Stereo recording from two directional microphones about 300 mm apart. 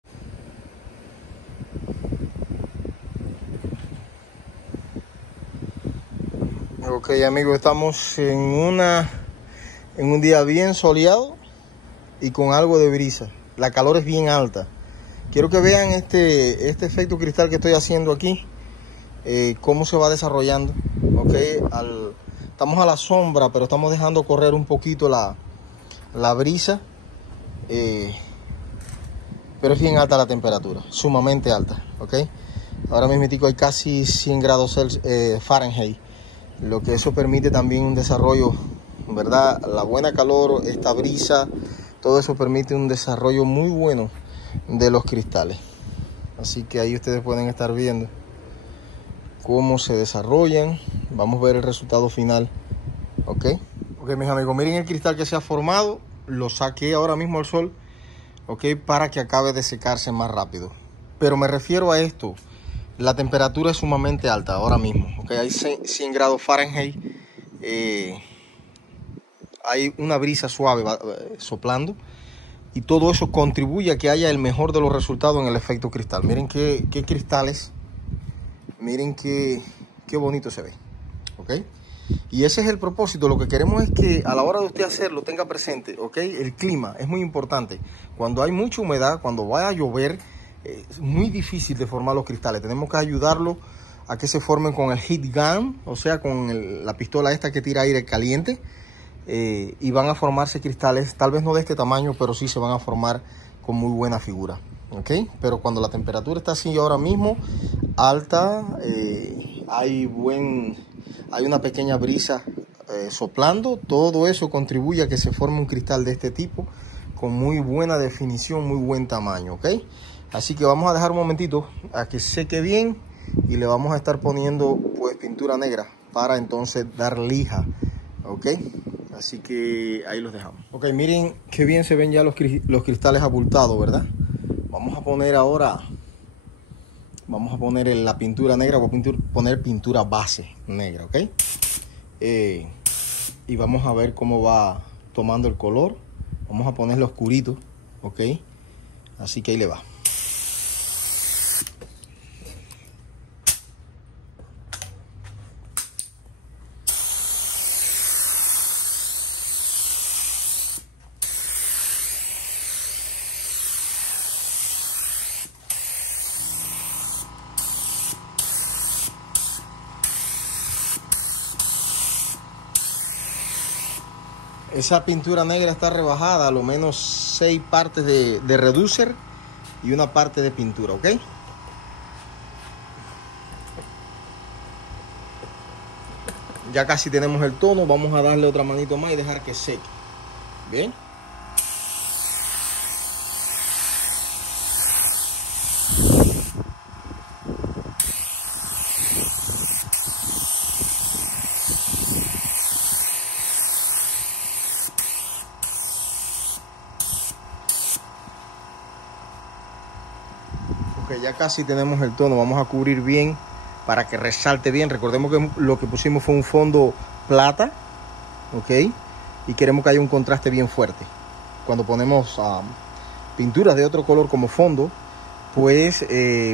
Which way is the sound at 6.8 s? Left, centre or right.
Centre.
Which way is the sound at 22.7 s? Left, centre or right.
Centre.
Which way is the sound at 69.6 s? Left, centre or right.
Centre.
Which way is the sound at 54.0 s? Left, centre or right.
Centre.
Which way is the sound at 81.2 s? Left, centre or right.
Centre.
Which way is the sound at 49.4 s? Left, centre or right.
Centre.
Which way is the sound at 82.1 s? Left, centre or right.
Centre.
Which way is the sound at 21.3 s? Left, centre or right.
Centre.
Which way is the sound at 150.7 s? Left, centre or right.
Centre.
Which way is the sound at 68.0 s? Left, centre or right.
Centre.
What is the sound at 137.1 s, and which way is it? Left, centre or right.
Speech, centre.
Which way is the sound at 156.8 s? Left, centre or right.
Centre.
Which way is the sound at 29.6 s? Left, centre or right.
Centre.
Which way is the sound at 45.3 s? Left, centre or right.
Centre.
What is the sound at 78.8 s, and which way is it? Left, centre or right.
Speech, centre.